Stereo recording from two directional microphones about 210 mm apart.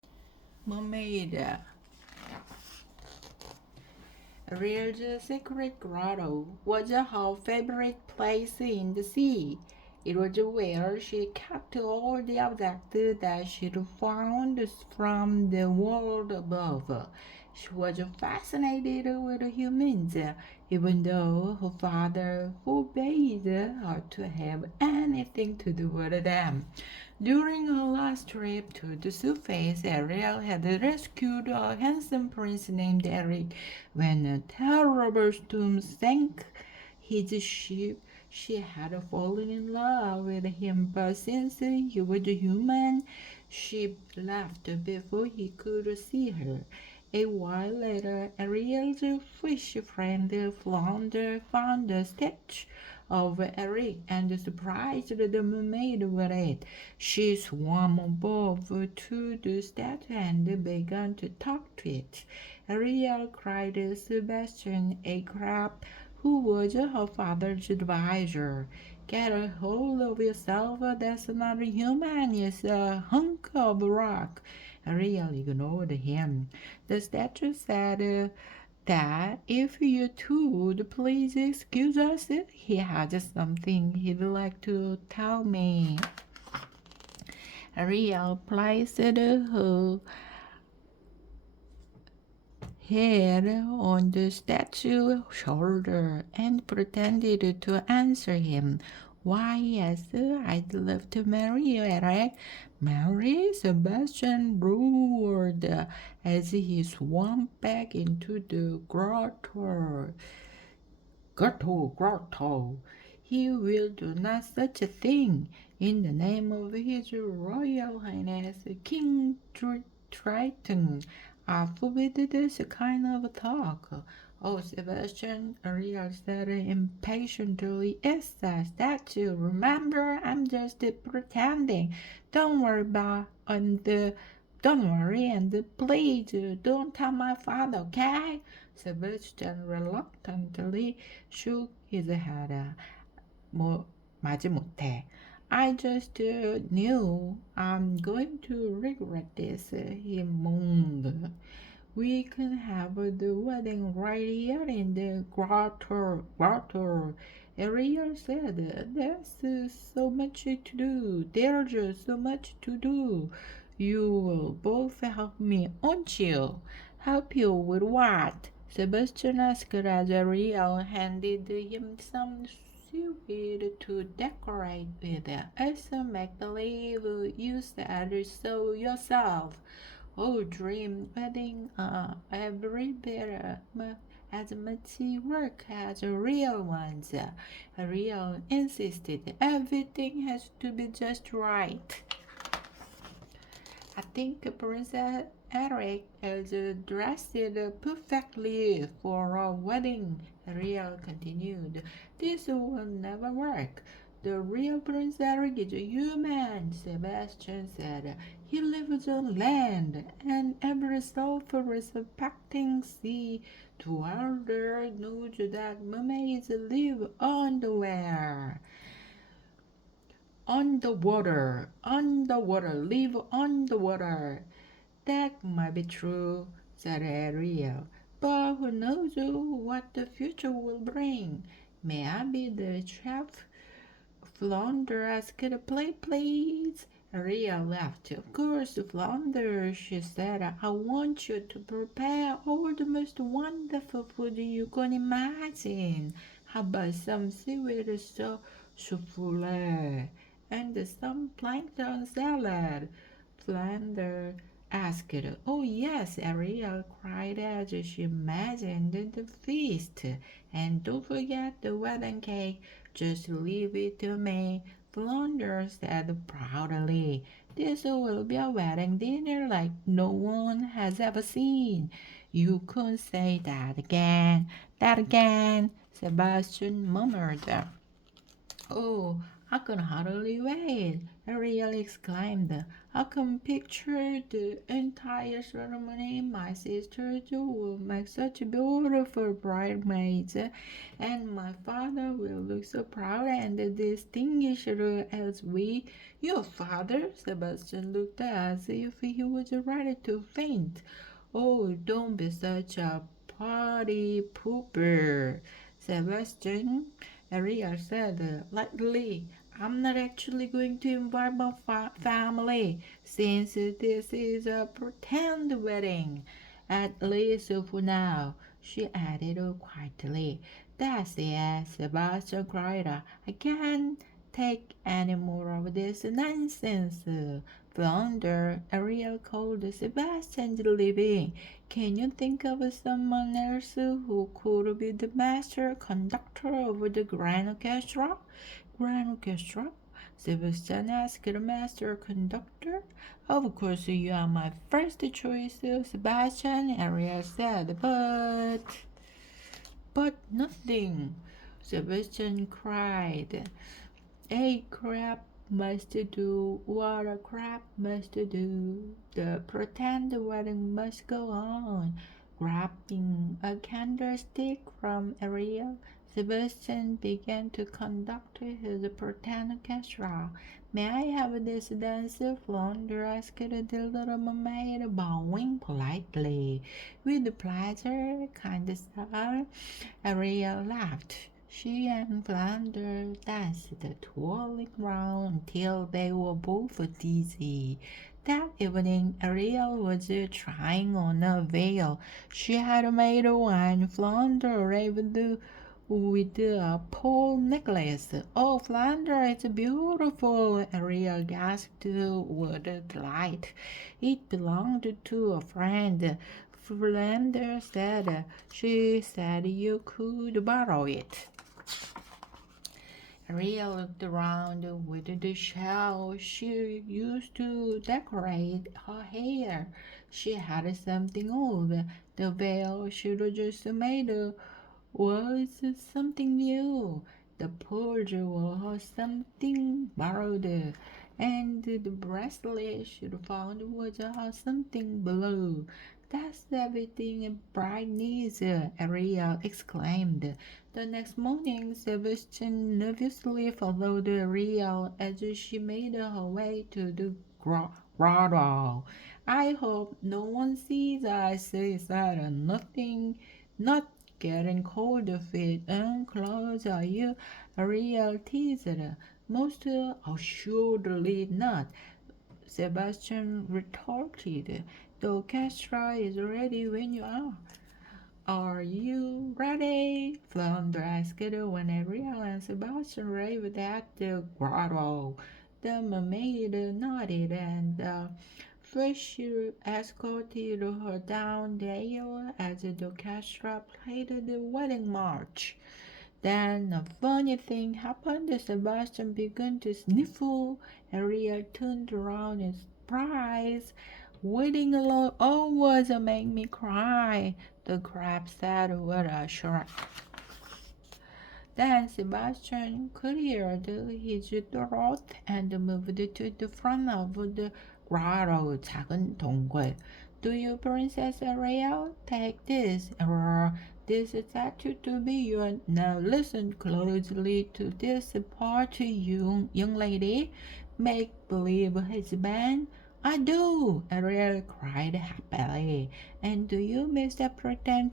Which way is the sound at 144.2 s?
45° right (ahead or behind).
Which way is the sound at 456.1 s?
40° right (ahead or behind).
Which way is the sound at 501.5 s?
50° right (ahead or behind).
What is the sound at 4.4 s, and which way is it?
Speech, 50° right (ahead or behind).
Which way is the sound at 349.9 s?
45° right (ahead or behind).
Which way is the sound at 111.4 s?
50° right (ahead or behind).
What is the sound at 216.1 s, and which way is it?
A woman's voice, 45° right (ahead or behind).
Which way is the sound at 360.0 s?
40° right (ahead or behind).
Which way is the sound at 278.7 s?
50° right (ahead or behind).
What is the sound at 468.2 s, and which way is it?
Speech, 45° right (ahead or behind).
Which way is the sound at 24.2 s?
50° right (ahead or behind).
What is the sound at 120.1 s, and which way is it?
Speech, 45° right (ahead or behind).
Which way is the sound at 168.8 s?
45° right (ahead or behind).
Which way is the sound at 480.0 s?
45° right (ahead or behind).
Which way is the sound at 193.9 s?
45° right (ahead or behind).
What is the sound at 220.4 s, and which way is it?
Speech, 50° right (ahead or behind).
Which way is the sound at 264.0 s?
45° right (ahead or behind).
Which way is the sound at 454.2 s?
45° right (ahead or behind).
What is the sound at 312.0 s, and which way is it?
A woman's voice, 40° right (ahead or behind).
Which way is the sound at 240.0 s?
45° right (ahead or behind).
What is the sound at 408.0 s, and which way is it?
Speech, 40° right (ahead or behind).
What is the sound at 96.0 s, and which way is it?
Speech, 50° right (ahead or behind).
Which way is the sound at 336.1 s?
40° right (ahead or behind).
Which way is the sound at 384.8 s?
40° right (ahead or behind).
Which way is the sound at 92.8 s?
50° right (ahead or behind).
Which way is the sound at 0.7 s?
40° right (ahead or behind).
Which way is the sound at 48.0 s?
45° right (ahead or behind).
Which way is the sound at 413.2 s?
50° right (ahead or behind).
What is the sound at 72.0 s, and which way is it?
A woman's voice, 45° right (ahead or behind).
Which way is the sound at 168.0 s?
45° right (ahead or behind).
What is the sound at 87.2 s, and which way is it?
Speech, 45° right (ahead or behind).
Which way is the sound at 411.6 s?
20° right (ahead or behind).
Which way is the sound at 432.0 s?
50° right (ahead or behind).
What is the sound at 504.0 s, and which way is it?
A woman's voice, 45° right (ahead or behind).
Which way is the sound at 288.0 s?
45° right (ahead or behind).